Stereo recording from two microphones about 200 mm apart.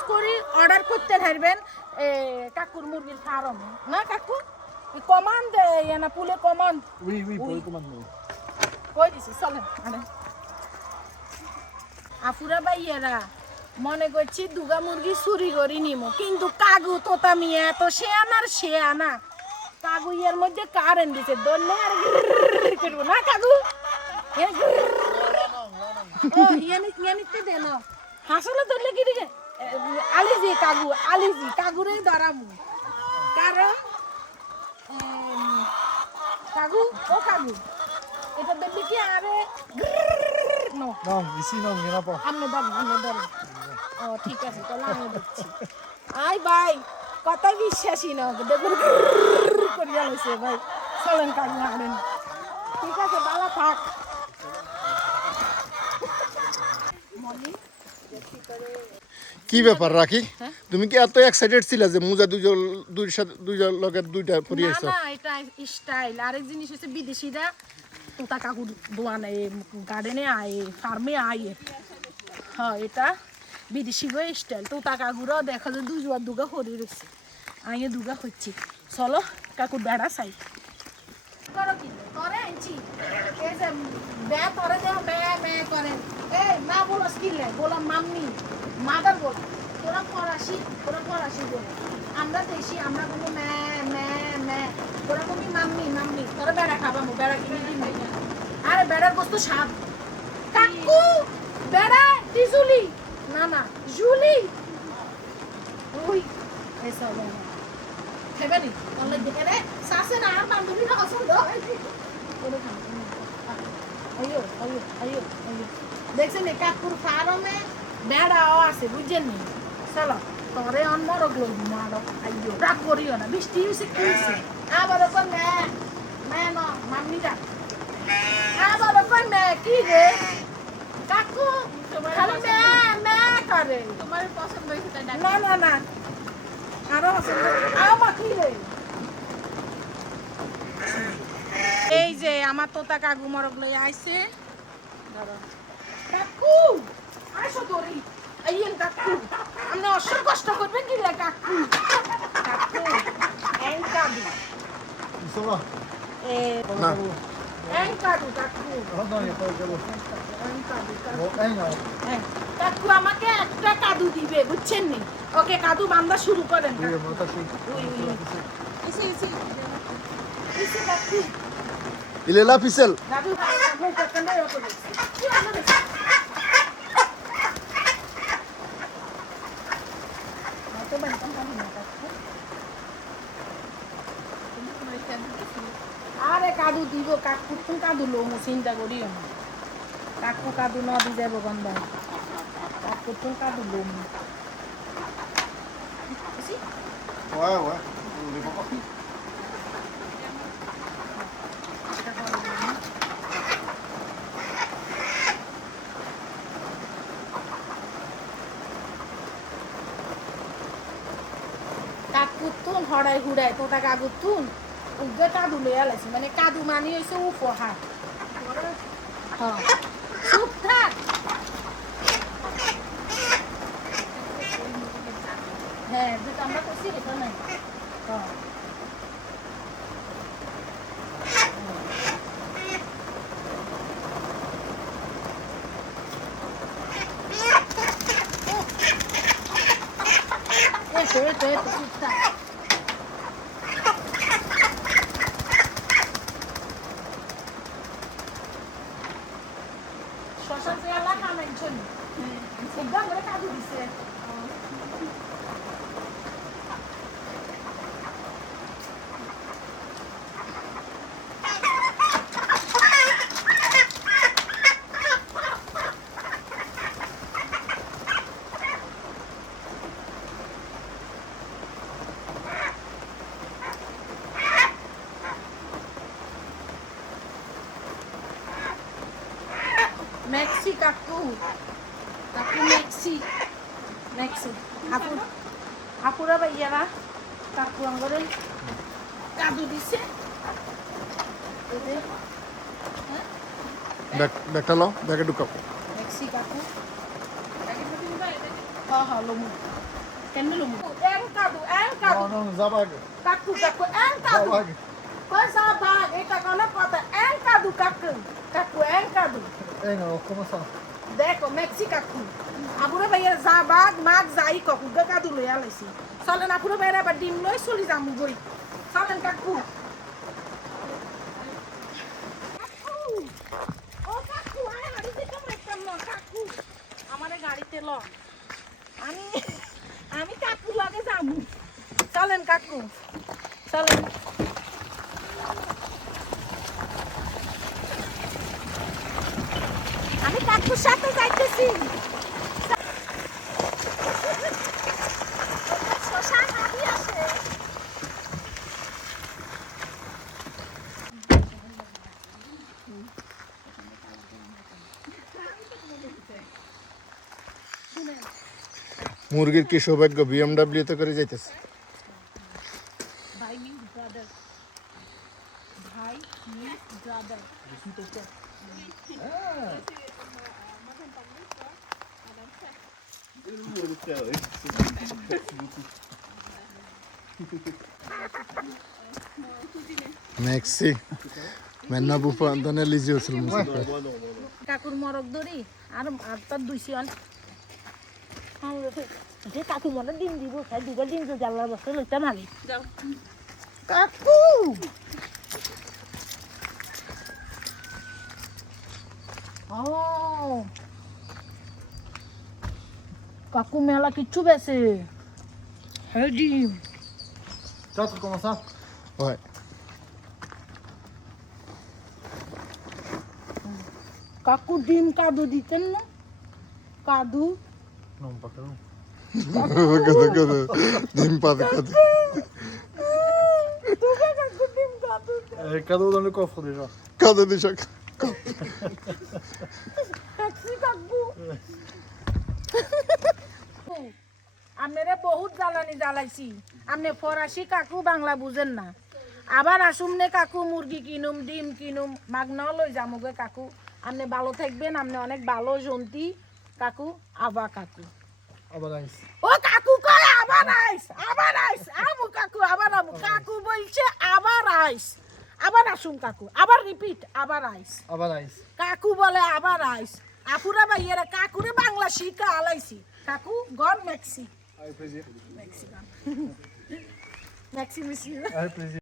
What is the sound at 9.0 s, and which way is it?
Speech, 15° right (ahead or behind).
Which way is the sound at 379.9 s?
20° left (ahead or behind).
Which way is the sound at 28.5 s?
Centre (ahead or behind).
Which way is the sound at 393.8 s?
25° left (ahead or behind).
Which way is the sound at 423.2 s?
20° left (ahead or behind).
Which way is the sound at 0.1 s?
55° left (ahead or behind).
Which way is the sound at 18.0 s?
Centre (ahead or behind).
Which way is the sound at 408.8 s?
15° left (ahead or behind).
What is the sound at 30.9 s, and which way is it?
Speech, centre (ahead or behind).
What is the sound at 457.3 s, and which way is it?
Speech, 5° right (ahead or behind).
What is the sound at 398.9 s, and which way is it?
Walk, 10° left (ahead or behind).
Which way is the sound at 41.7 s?
5° left (ahead or behind).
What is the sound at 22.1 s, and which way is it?
Speech, 5° right (ahead or behind).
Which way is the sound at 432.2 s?
10° left (ahead or behind).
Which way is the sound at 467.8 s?
5° left (ahead or behind).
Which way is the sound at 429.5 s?
15° left (ahead or behind).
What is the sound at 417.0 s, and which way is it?
Speech, 20° left (ahead or behind).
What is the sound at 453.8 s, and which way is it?
Speech, 25° right (ahead or behind).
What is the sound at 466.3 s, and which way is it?
Speech, 10° left (ahead or behind).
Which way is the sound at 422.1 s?
15° left (ahead or behind).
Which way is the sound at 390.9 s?
5° right (ahead or behind).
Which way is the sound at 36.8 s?
50° right (ahead or behind).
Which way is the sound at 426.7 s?
15° left (ahead or behind).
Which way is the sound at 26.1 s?
35° right (ahead or behind).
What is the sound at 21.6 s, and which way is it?
Speech, 10° left (ahead or behind).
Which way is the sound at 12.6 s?
30° right (ahead or behind).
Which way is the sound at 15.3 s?
30° right (ahead or behind).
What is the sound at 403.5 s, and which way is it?
Speech, 20° left (ahead or behind).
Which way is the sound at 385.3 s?
Centre (ahead or behind).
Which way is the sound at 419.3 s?
15° left (ahead or behind).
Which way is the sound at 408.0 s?
Centre (ahead or behind).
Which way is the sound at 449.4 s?
5° right (ahead or behind).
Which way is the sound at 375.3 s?
50° left (ahead or behind).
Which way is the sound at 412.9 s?
10° left (ahead or behind).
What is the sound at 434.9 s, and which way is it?
Speech, centre (ahead or behind).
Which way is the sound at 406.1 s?
65° left (ahead or behind).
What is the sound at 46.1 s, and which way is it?
Speech, 5° right (ahead or behind).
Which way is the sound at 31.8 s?
50° right (ahead or behind).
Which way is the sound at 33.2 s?
50° right (ahead or behind).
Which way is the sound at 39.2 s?
20° right (ahead or behind).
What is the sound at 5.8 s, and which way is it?
Speech, 10° right (ahead or behind).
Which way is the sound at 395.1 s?
5° left (ahead or behind).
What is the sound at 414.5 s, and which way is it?
Speech, 25° left (ahead or behind).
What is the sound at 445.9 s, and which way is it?
Speech, 5° left (ahead or behind).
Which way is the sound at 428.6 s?
15° left (ahead or behind).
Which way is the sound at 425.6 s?
Centre (ahead or behind).